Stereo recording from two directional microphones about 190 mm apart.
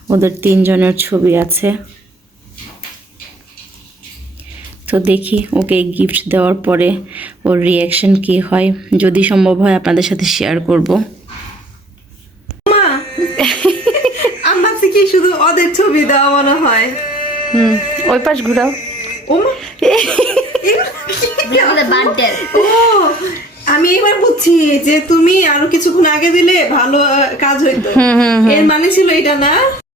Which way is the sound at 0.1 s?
15° right (ahead or behind).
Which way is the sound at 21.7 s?
70° left (ahead or behind).